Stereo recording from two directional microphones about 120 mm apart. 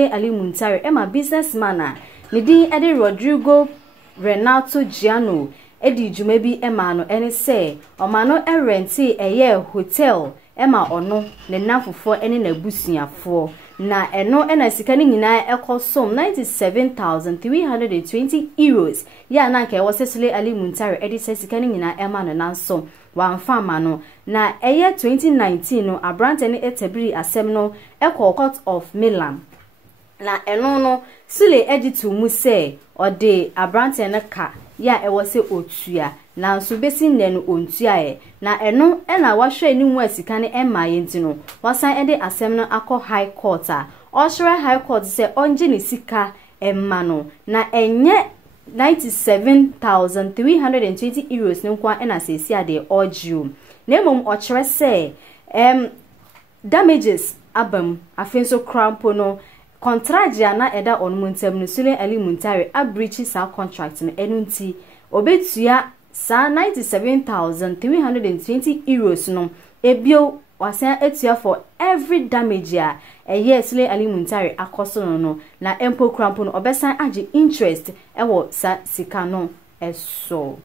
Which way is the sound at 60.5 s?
15° left (ahead or behind).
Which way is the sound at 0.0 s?
15° left (ahead or behind).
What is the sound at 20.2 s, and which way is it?
A woman's voice, 10° left (ahead or behind).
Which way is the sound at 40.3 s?
15° left (ahead or behind).